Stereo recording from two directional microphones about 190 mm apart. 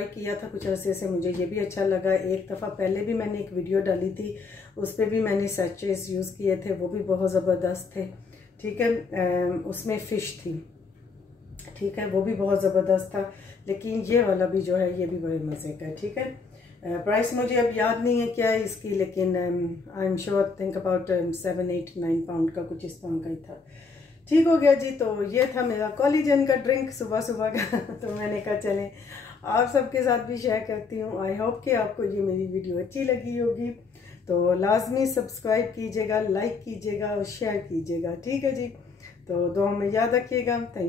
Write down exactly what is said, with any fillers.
किया था कुछ अरसे से, मुझे ये भी अच्छा लगा। एक दफ़ा पहले भी मैंने एक वीडियो डाली थी, उस पर भी मैंने सैचेस यूज़ किए थे, वो भी बहुत ज़बरदस्त थे। ठीक है, उसमें फ़िश थी, ठीक है, वो भी बहुत ज़बरदस्त था। लेकिन ये वाला भी जो है ये भी बड़े मज़े का है। ठीक है, प्राइस मुझे अब याद नहीं है क्या है इसकी, लेकिन I am sure think about seven eight nine pound का कुछ इस तरह का ही था। ठीक हो गया जी। तो ये था मेरा कोलेजन का ड्रिंक सुबह सुबह का। तो मैंने कहा चलें आप सबके साथ भी शेयर करती हूँ। आई होप कि आपको ये मेरी वीडियो अच्छी लगी होगी। तो लाजमी सब्सक्राइब कीजिएगा, लाइक कीजिएगा और शेयर कीजिएगा। ठीक है जी, तो दुआ में याद रखिएगा। थैंक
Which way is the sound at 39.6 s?
15° left (ahead or behind).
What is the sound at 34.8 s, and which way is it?
A woman's voice, 20° left (ahead or behind).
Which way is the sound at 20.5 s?
15° left (ahead or behind).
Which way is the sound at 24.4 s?
15° left (ahead or behind).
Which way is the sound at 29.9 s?
15° left (ahead or behind).